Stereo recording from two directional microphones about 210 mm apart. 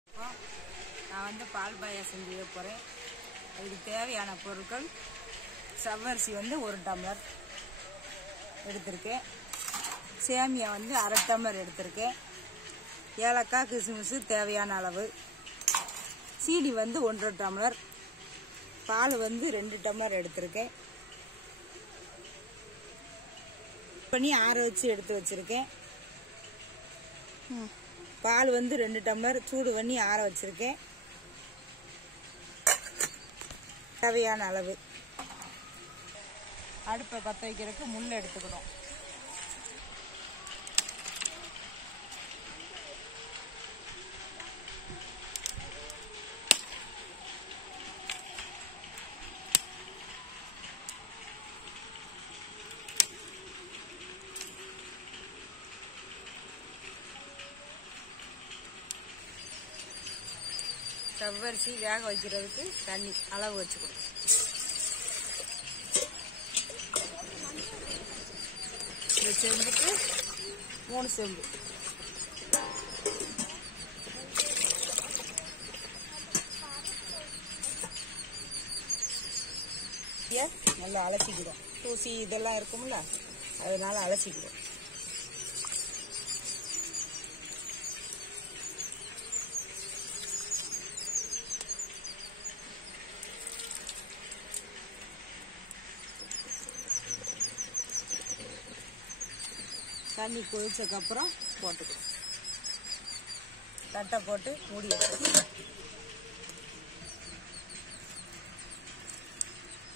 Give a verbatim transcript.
நான் வந்து பால் பாயாசம் செய்ய போகிறேன். அதுக்கு தேவையான பொருட்கள் சவ்வரிசி வந்து ஒரு டம்ளர் எடுத்திருக்கேன், சேமியா வந்து அரை டம்ளர் எடுத்திருக்கேன், ஏலக்காய் கிசுமிசு தேவையான அளவு, சீனி வந்து ஒன்றரை டம்ளர், பால் வந்து ரெண்டு டம்ளர் எடுத்திருக்கேன், பண்ணி ஆற வச்சு எடுத்து வச்சிருக்கேன். பால் வந்து ரெண்டு டம்ளர் சூடு பண்ணி ஆற வச்சிருக்கேன். தேவையான அளவு அடுப்பை பற்ற வைக்கிறதுக்கு முள் எடுத்துக்கணும். சவ்வரிசி வேக வைக்கிறதுக்கு தண்ணி அளவு வச்சுக்கணும். இந்த செம்புக்கு மூணு செம்பு, நல்லா அலசிக்கிறோம். தூசி இதெல்லாம் இருக்கும்ல, அதனால அலசிக்கிறோம். தண்ணி கொதிச்சதுக்கப்புறம் போட்டுக்கணும். தட்டை போட்டு மூடி வச்சு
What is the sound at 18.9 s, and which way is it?
Speech, 20° right (ahead or behind).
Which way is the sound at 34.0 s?
15° right (ahead or behind).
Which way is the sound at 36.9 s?
10° right (ahead or behind).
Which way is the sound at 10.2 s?
15° right (ahead or behind).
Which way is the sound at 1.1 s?
10° right (ahead or behind).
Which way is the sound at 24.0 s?
35° right (ahead or behind).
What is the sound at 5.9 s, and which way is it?
Speech, 10° right (ahead or behind).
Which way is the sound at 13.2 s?
15° right (ahead or behind).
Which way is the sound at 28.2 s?
30° right (ahead or behind).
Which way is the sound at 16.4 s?
15° right (ahead or behind).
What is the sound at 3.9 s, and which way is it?
Speech, 5° right (ahead or behind).